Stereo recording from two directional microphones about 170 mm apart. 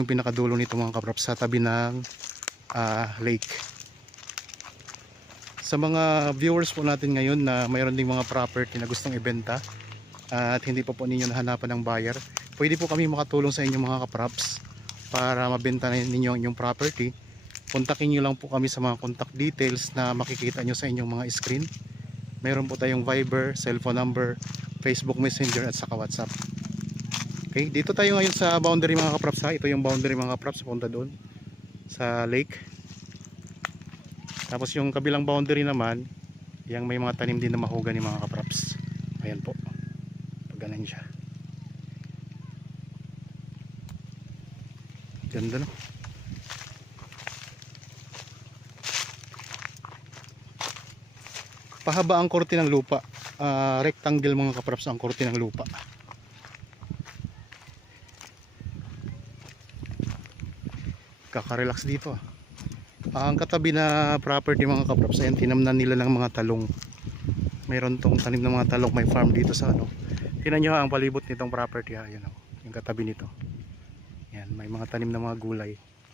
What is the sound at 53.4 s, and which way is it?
Speech, 25° right (ahead or behind).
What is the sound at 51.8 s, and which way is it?
Speech, 25° right (ahead or behind).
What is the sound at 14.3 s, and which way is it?
Walk, centre (ahead or behind).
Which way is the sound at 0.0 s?
25° right (ahead or behind).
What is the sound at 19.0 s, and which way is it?
Speech, 20° right (ahead or behind).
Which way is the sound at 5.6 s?
25° right (ahead or behind).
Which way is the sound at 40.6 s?
5° right (ahead or behind).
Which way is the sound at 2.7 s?
25° right (ahead or behind).